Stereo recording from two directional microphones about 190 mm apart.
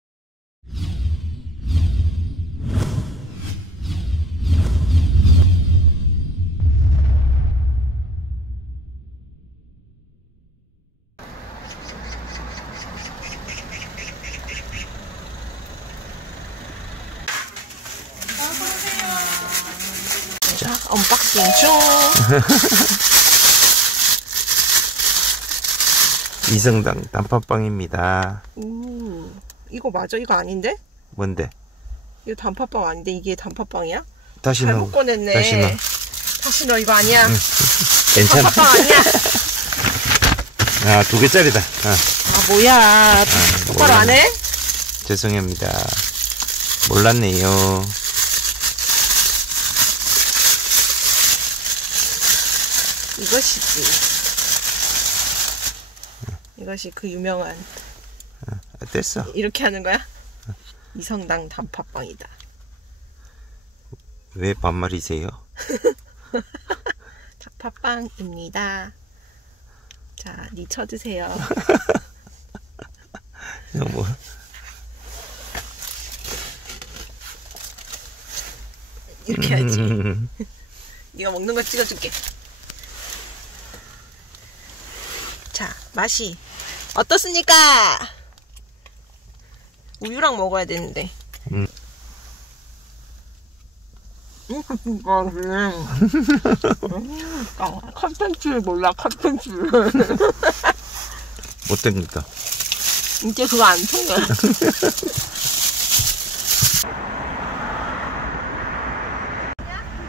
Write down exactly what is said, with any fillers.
자, 언박싱 중. 이성당 단팥빵입니다. 음, 이거 맞아? 이거 아닌데? 뭔데? 이거 단팥빵 아닌데 이게 단팥빵이야? 다시 넣어. 잘못 꺼냈네. 다시 넣어. 다시 넣어. 이거 아니야. 응. 괜찮아. 단팥빵 아니야. 아, 두 개짜리다. 아, 아 뭐야? 아, 똑바로 안 해? 죄송합니다. 몰랐네요. 이것이지. 이것이 그 유명한. 아, 됐어. 이렇게 하는 거야? 어. 이성당 단팥빵이다. 왜 반말이세요? 단팥빵입니다. 자, 니 쳐드세요. 뭐. 이렇게 해야지. 음. 니가 먹는 거 찍어줄게. 자, 맛이 어떻습니까? 우유랑 먹어야 되는데. 음. 음, 컨텐츠 몰라, 컨텐츠. 못됩니다. 이제 그거 안 통해.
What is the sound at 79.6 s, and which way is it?
Speech, 5° left (ahead or behind).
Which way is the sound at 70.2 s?
50° right (ahead or behind).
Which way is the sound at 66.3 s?
50° right (ahead or behind).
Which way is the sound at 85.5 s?
25° left (ahead or behind).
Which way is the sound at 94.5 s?
Centre (ahead or behind).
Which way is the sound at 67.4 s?
50° right (ahead or behind).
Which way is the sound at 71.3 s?
5° right (ahead or behind).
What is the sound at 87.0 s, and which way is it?
Speech, 25° left (ahead or behind).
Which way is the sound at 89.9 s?
25° left (ahead or behind).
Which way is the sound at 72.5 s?
Centre (ahead or behind).